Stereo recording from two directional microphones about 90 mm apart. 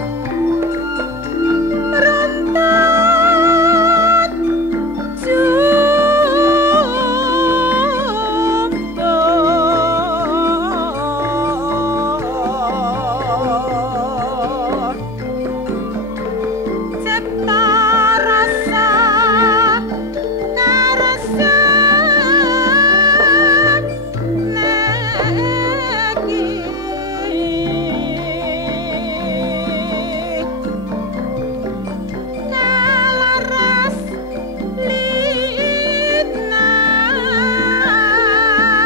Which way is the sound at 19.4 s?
40° right (ahead or behind).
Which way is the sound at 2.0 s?
30° right (ahead or behind).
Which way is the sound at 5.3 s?
25° right (ahead or behind).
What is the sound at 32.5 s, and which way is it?
Music, 50° right (ahead or behind).